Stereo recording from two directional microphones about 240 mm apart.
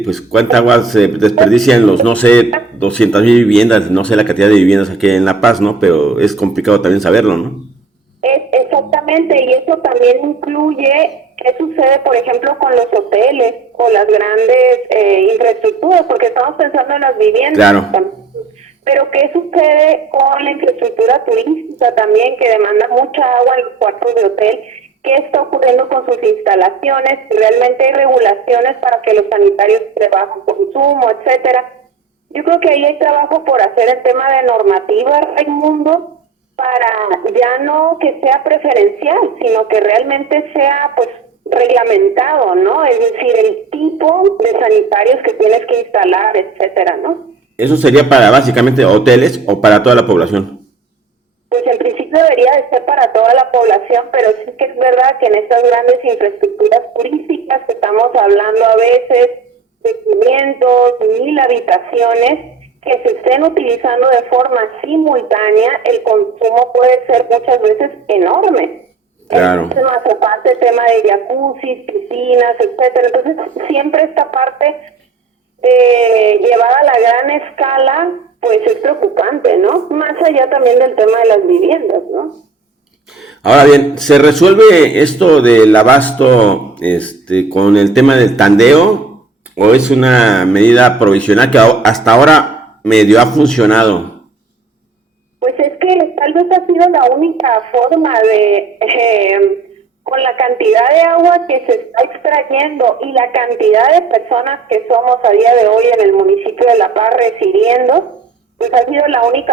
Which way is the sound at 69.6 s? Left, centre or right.
Right.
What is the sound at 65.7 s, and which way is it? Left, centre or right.
A woman's voice, right.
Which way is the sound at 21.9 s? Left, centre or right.
Right.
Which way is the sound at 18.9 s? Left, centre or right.
Right.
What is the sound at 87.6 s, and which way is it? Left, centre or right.
Speech, centre.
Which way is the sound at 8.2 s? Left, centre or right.
Right.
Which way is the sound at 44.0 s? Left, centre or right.
Right.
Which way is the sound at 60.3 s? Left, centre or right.
Right.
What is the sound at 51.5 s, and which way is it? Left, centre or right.
A woman's voice, right.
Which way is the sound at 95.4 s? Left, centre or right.
Right.